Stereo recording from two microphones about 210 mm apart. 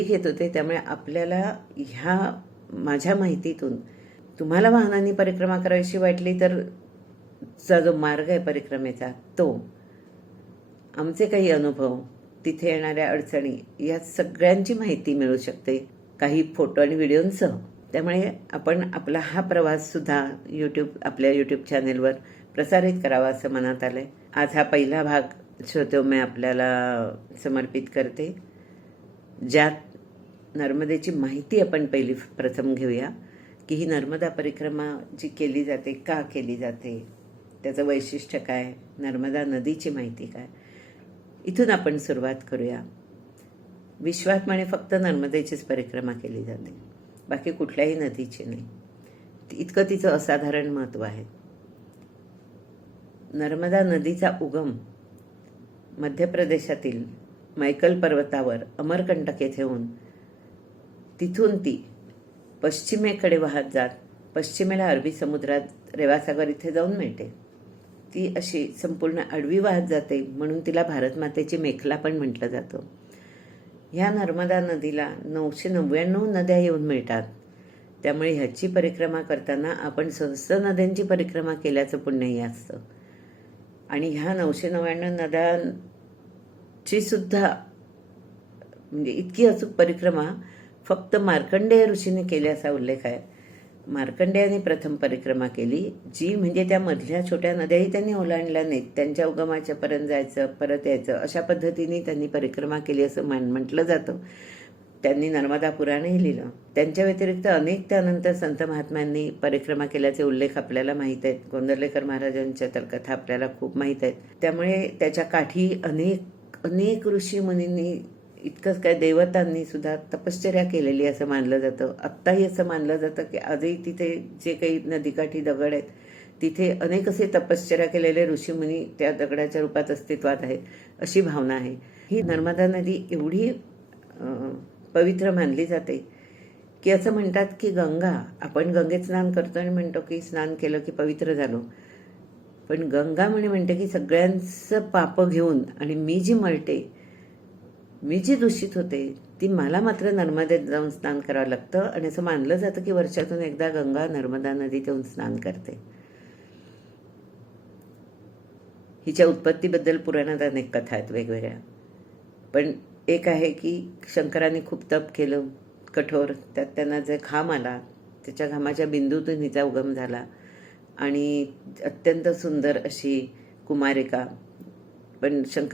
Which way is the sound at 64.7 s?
Centre (ahead or behind).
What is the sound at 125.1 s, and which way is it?
Speech, 5° left (ahead or behind).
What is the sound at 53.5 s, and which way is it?
Speech, centre (ahead or behind).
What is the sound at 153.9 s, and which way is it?
Speech, centre (ahead or behind).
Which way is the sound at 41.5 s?
Centre (ahead or behind).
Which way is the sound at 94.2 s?
5° left (ahead or behind).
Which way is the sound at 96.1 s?
30° right (ahead or behind).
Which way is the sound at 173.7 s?
5° left (ahead or behind).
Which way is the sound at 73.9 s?
5° left (ahead or behind).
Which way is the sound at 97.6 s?
Centre (ahead or behind).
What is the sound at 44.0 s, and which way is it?
Speech, 5° left (ahead or behind).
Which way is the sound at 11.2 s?
30° right (ahead or behind).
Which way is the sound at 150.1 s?
5° left (ahead or behind).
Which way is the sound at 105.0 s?
5° left (ahead or behind).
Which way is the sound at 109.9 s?
5° left (ahead or behind).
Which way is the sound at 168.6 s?
5° left (ahead or behind).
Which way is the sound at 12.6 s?
5° left (ahead or behind).